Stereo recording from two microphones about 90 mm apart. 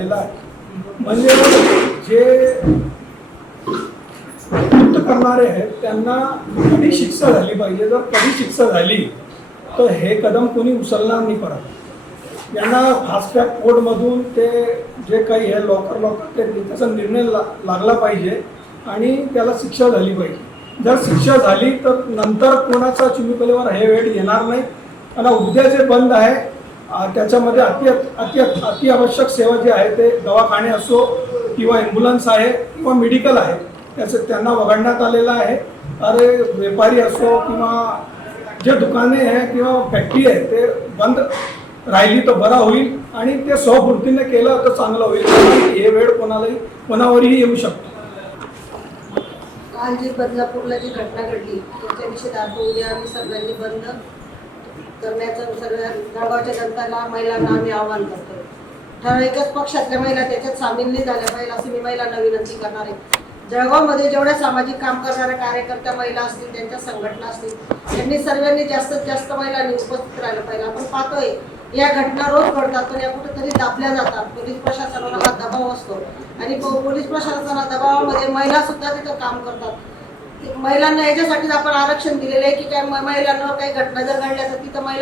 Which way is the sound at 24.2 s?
20° left (ahead or behind).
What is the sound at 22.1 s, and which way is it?
Speech, 20° left (ahead or behind).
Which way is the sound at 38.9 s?
20° left (ahead or behind).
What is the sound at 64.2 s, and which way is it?
A woman's voice, 10° left (ahead or behind).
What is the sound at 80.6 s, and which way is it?
A woman's voice, 5° left (ahead or behind).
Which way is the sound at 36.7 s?
20° left (ahead or behind).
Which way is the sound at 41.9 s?
20° left (ahead or behind).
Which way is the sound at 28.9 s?
20° left (ahead or behind).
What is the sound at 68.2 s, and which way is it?
A woman's voice, 10° left (ahead or behind).